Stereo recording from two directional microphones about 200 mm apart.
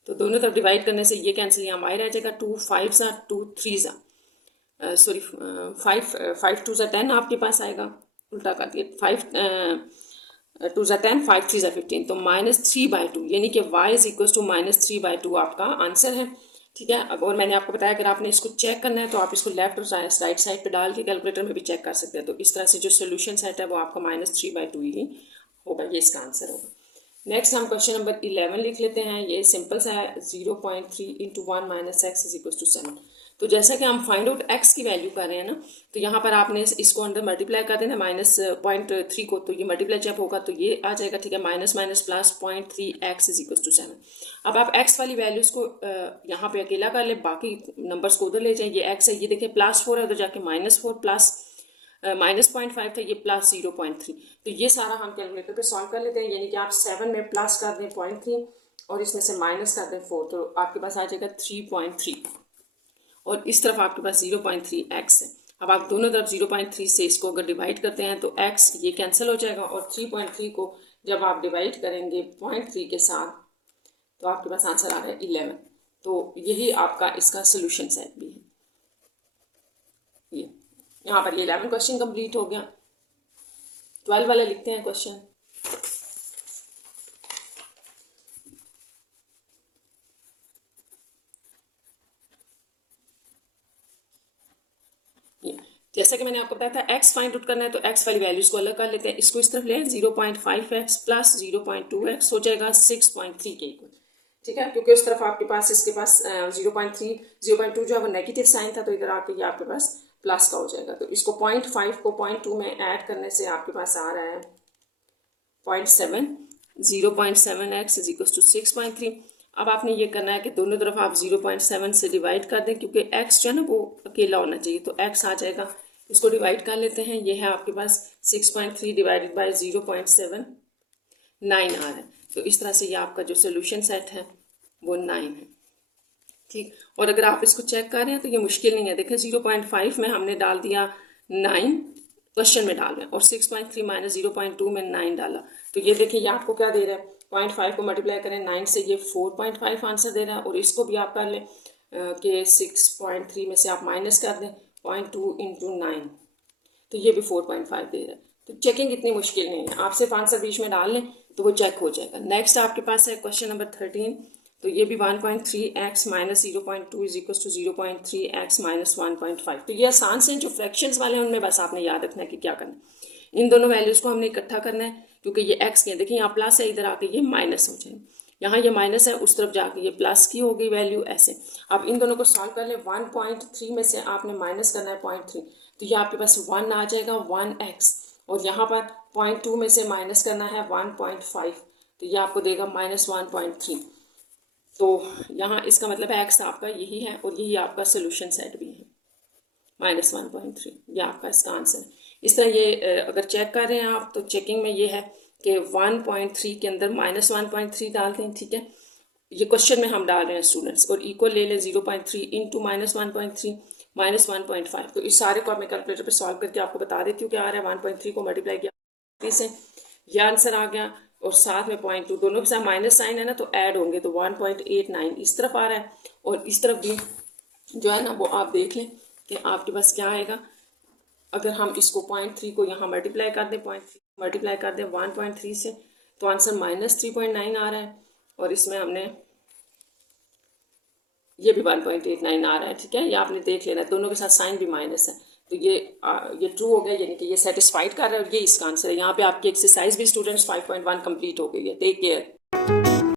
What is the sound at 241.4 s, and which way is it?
Speech, 30° left (ahead or behind).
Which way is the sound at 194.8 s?
30° left (ahead or behind).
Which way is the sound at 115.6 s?
20° left (ahead or behind).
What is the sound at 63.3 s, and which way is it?
Speech, 40° left (ahead or behind).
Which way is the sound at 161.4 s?
30° left (ahead or behind).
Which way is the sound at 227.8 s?
25° left (ahead or behind).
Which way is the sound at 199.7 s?
30° left (ahead or behind).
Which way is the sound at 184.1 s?
20° left (ahead or behind).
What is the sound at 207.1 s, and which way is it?
Speech, 40° left (ahead or behind).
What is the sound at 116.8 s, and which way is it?
Speech, 40° left (ahead or behind).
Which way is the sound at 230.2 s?
35° left (ahead or behind).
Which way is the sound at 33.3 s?
30° left (ahead or behind).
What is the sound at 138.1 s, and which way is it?
A woman's voice, 45° left (ahead or behind).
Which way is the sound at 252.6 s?
Centre (ahead or behind).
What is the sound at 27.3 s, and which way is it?
A woman's voice, 30° left (ahead or behind).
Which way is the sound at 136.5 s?
35° left (ahead or behind).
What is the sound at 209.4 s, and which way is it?
Speech, 35° left (ahead or behind).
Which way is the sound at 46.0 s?
40° left (ahead or behind).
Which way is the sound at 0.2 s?
35° left (ahead or behind).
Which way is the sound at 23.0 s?
35° left (ahead or behind).